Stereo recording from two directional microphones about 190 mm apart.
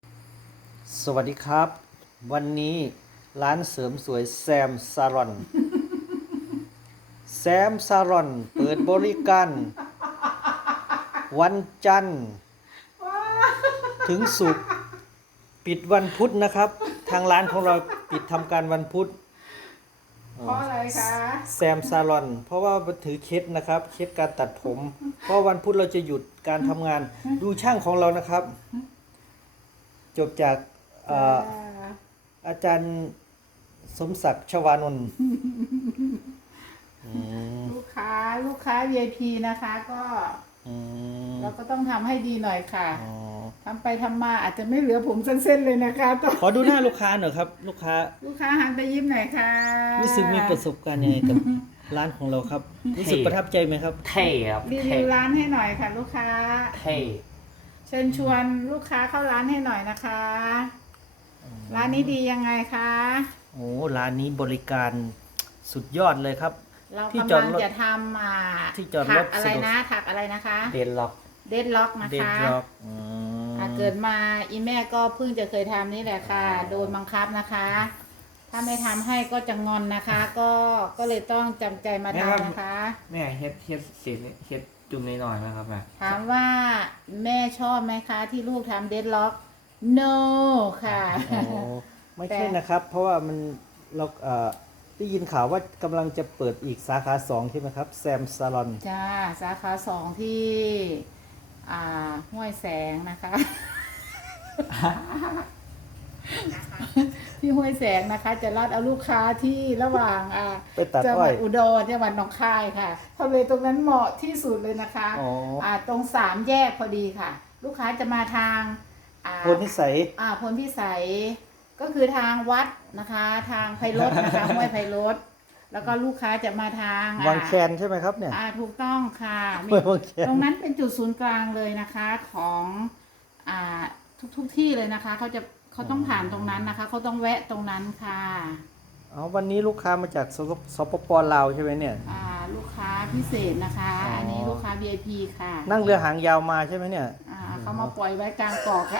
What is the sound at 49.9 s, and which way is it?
A woman's voice, 35° right (ahead or behind).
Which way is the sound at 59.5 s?
35° right (ahead or behind).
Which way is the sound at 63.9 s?
10° right (ahead or behind).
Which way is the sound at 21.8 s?
50° right (ahead or behind).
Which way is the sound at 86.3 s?
25° right (ahead or behind).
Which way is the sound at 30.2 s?
40° right (ahead or behind).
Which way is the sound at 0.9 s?
25° right (ahead or behind).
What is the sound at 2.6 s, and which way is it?
Speech, 10° left (ahead or behind).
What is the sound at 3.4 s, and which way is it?
Speech, 30° right (ahead or behind).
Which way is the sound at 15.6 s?
35° right (ahead or behind).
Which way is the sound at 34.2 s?
40° right (ahead or behind).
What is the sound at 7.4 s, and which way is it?
Speech, 30° right (ahead or behind).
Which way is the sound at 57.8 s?
55° right (ahead or behind).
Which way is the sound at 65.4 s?
10° right (ahead or behind).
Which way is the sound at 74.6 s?
35° right (ahead or behind).